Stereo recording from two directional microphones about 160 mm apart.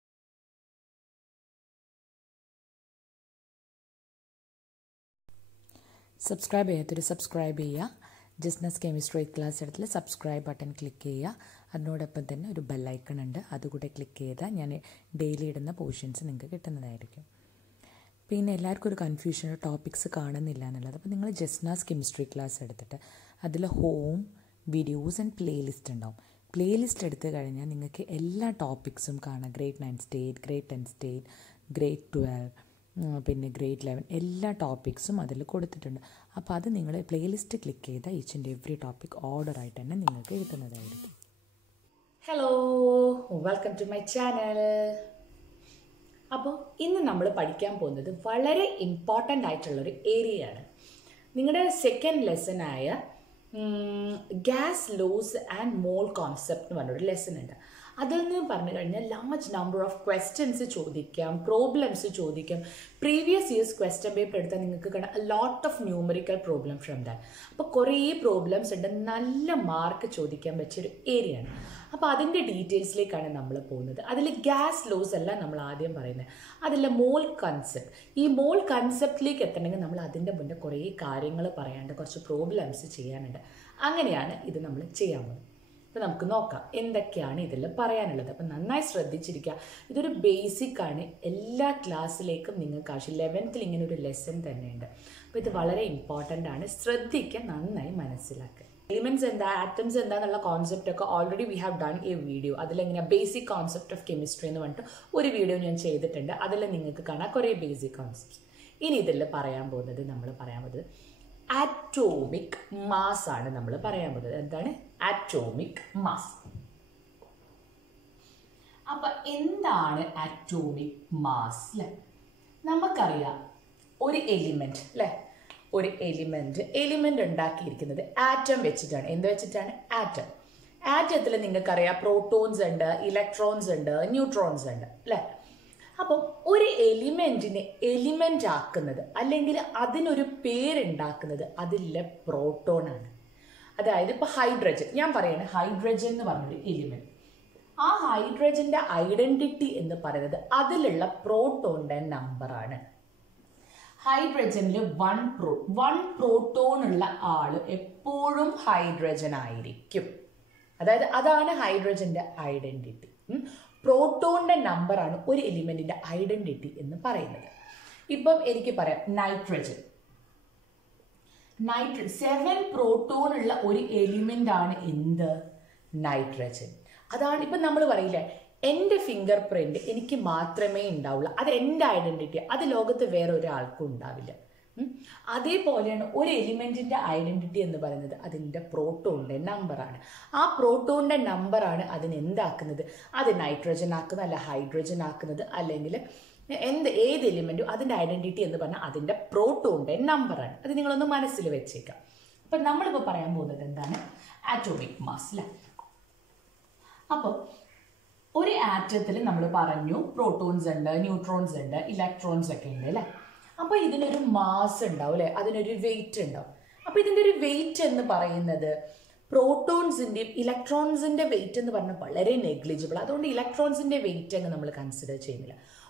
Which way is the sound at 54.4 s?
Centre (ahead or behind).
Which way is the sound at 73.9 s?
Centre (ahead or behind).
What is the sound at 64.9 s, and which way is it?
A woman's voice, 5° right (ahead or behind).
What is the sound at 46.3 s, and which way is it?
A woman's voice, centre (ahead or behind).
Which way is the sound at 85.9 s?
5° right (ahead or behind).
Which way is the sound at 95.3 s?
Centre (ahead or behind).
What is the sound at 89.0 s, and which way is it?
A woman's voice, centre (ahead or behind).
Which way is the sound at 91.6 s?
5° right (ahead or behind).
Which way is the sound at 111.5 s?
5° right (ahead or behind).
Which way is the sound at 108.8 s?
5° right (ahead or behind).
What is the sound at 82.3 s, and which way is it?
Speech, 15° right (ahead or behind).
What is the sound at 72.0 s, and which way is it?
A woman's voice, 5° right (ahead or behind).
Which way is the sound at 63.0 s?
Centre (ahead or behind).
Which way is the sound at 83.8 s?
Centre (ahead or behind).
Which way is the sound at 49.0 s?
Centre (ahead or behind).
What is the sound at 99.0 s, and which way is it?
A woman's voice, centre (ahead or behind).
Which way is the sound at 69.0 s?
Centre (ahead or behind).